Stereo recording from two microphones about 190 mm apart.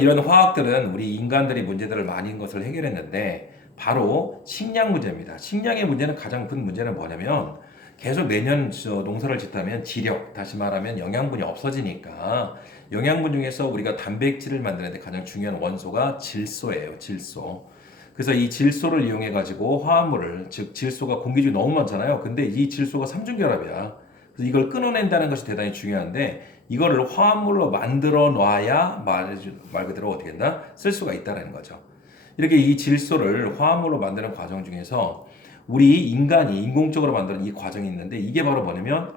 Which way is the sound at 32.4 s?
50° left (ahead or behind).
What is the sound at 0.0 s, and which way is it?
Speech, 50° left (ahead or behind).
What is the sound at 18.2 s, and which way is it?
Speech, 50° left (ahead or behind).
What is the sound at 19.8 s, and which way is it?
Speech, 50° left (ahead or behind).